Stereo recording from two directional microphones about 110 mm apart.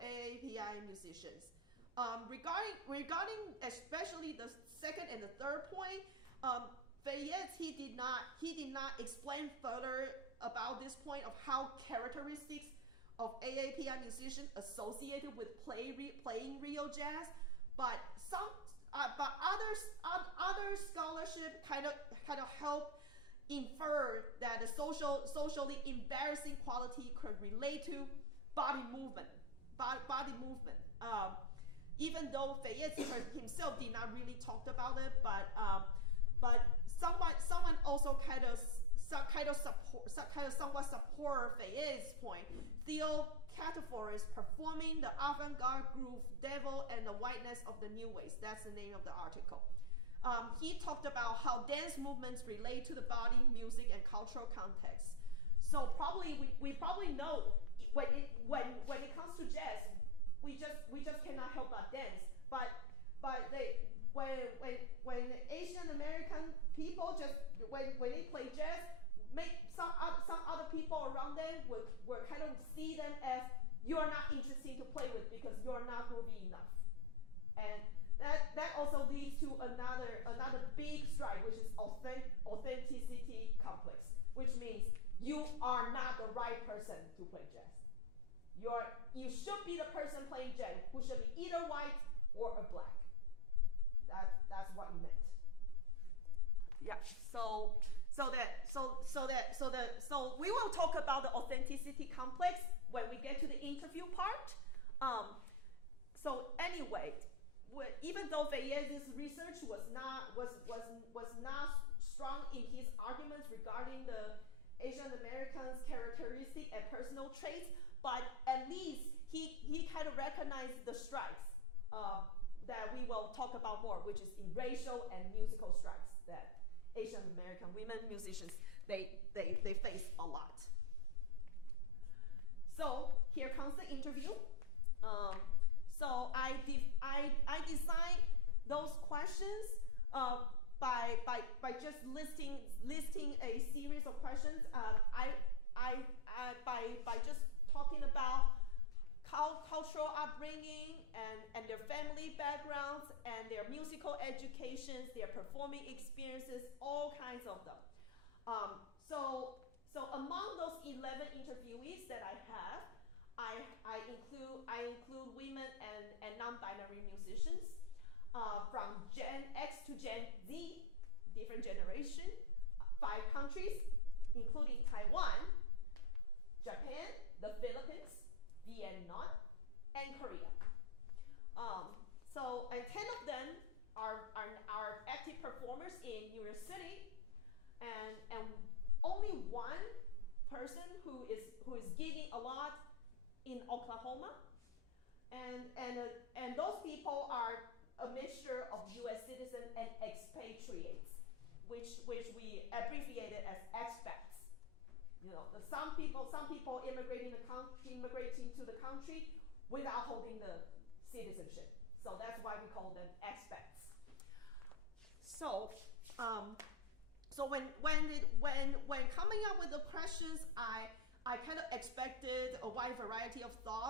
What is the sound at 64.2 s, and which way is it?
Speech, 30° left (ahead or behind).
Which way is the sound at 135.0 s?
45° left (ahead or behind).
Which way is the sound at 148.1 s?
60° left (ahead or behind).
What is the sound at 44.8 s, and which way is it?
A woman's voice, 40° right (ahead or behind).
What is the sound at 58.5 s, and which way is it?
Speech, 20° left (ahead or behind).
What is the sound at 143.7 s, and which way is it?
A woman's voice, 35° left (ahead or behind).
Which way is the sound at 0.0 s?
40° right (ahead or behind).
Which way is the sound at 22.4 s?
40° right (ahead or behind).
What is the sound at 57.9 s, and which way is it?
A woman's voice, 5° left (ahead or behind).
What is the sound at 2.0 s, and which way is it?
A woman's voice, 40° right (ahead or behind).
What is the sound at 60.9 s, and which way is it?
Speech, 30° left (ahead or behind).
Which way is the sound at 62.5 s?
25° left (ahead or behind).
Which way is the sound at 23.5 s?
40° right (ahead or behind).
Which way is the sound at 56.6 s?
15° right (ahead or behind).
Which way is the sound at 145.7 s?
45° left (ahead or behind).